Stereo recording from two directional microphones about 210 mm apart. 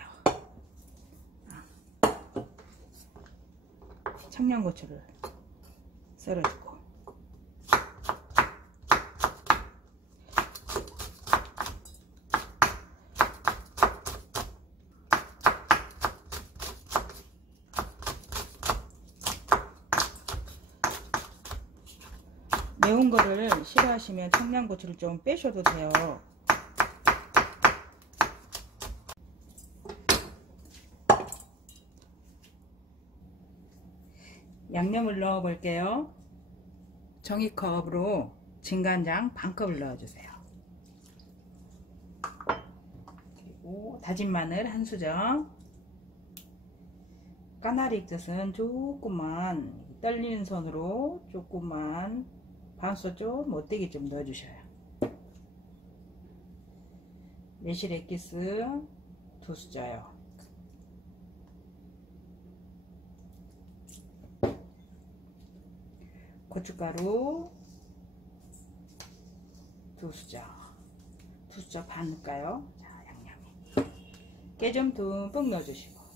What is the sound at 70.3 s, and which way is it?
Speech, 25° left (ahead or behind).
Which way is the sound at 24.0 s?
45° right (ahead or behind).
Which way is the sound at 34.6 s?
35° left (ahead or behind).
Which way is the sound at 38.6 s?
45° left (ahead or behind).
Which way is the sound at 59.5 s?
25° left (ahead or behind).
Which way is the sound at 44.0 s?
35° left (ahead or behind).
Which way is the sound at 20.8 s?
10° right (ahead or behind).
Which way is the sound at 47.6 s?
30° left (ahead or behind).